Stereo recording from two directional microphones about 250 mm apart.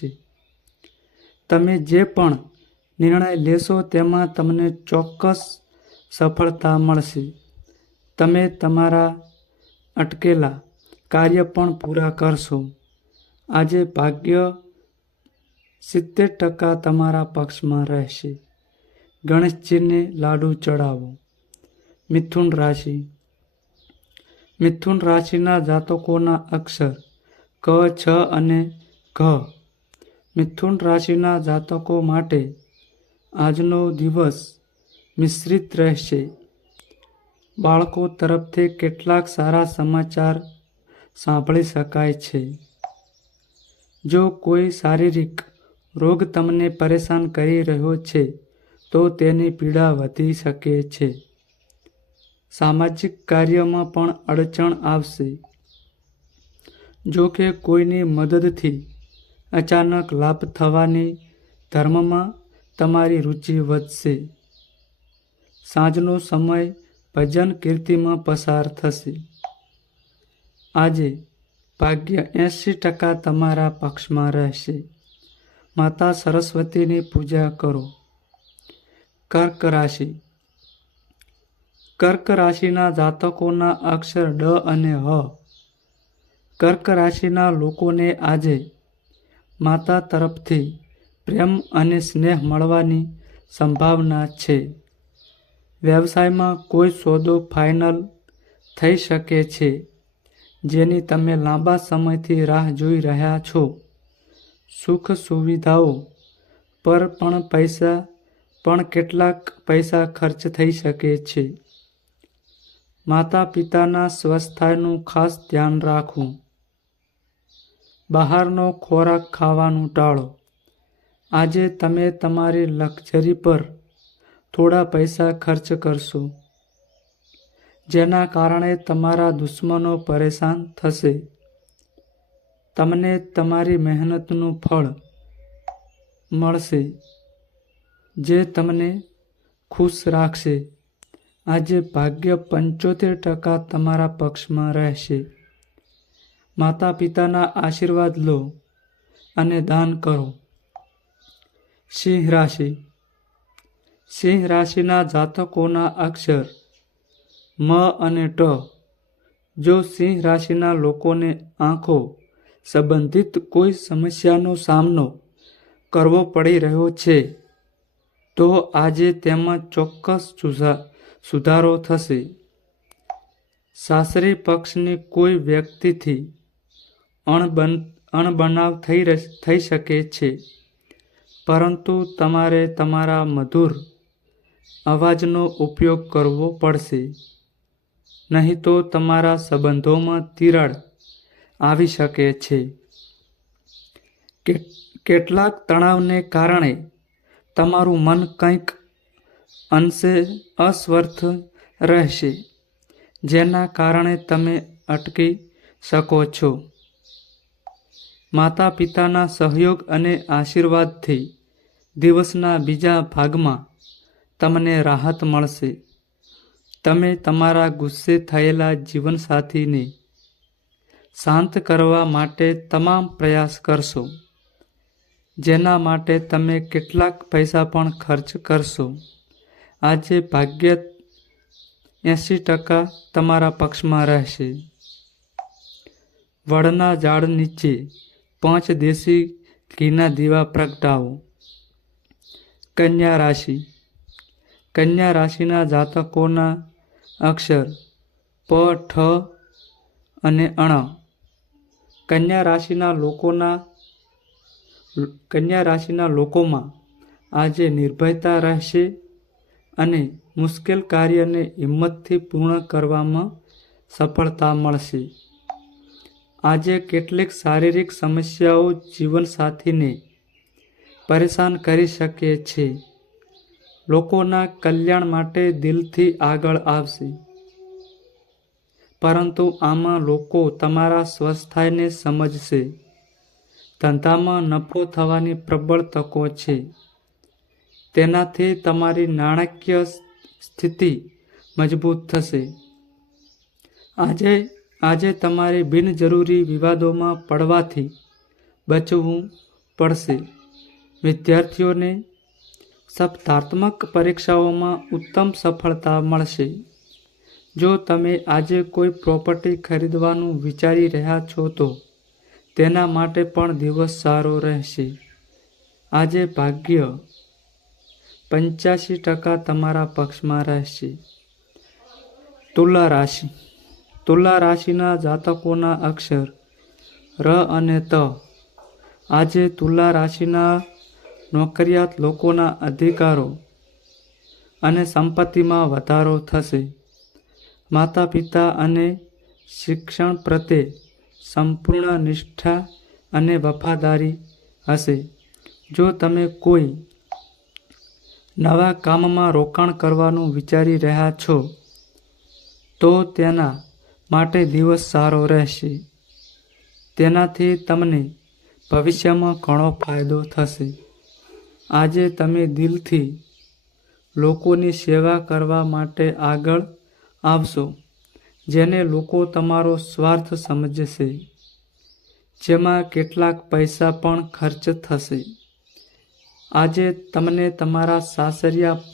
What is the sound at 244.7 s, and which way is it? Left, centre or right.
Speech, left.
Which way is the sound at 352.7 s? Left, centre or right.
Left.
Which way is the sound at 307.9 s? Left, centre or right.
Left.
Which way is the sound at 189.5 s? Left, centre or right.
Left.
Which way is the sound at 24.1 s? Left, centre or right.
Left.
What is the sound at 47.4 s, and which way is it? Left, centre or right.
Speech, left.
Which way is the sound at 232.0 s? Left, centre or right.
Left.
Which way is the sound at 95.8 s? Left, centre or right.
Left.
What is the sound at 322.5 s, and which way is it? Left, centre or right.
Speech, left.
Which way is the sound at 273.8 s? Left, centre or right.
Left.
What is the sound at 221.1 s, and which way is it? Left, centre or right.
Speech, left.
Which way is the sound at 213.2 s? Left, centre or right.
Left.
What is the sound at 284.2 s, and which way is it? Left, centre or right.
Speech, left.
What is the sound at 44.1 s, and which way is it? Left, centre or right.
Speech, left.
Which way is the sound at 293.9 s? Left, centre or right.
Left.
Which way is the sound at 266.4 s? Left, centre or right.
Left.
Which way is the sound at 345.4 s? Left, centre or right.
Left.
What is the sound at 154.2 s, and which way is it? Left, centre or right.
Speech, left.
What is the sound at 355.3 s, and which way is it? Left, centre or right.
Speech, left.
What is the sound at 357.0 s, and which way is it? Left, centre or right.
Speech, left.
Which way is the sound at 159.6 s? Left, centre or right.
Left.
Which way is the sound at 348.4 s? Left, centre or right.
Left.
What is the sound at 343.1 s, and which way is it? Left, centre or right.
A man's voice, left.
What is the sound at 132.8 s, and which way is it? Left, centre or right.
Mantra, left.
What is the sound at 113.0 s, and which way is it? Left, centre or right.
Speech, left.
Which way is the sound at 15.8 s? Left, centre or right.
Left.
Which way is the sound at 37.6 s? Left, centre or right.
Left.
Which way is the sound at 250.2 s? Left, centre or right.
Left.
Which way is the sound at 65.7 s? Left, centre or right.
Left.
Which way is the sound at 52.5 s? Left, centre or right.
Left.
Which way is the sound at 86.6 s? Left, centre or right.
Left.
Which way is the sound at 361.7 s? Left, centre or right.
Left.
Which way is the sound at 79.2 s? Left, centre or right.
Left.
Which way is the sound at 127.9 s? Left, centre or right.
Left.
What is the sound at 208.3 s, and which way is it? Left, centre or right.
A man's voice, left.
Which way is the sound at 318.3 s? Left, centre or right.
Left.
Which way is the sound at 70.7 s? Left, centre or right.
Left.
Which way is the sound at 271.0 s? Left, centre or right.
Left.